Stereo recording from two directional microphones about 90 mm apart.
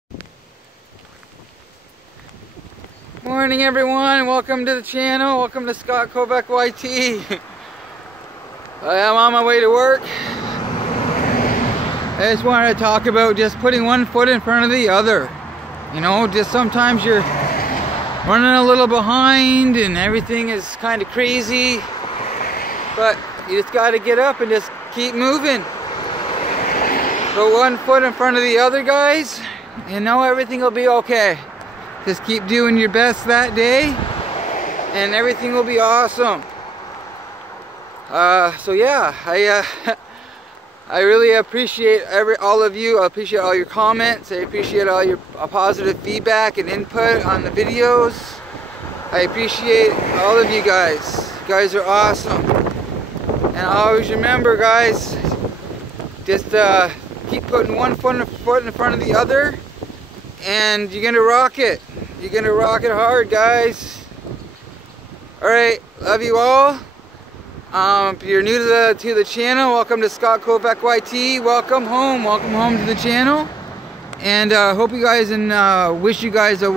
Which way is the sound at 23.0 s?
5° left (ahead or behind).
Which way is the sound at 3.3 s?
20° right (ahead or behind).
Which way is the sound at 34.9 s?
10° right (ahead or behind).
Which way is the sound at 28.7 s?
10° right (ahead or behind).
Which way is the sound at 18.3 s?
10° right (ahead or behind).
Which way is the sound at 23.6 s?
15° right (ahead or behind).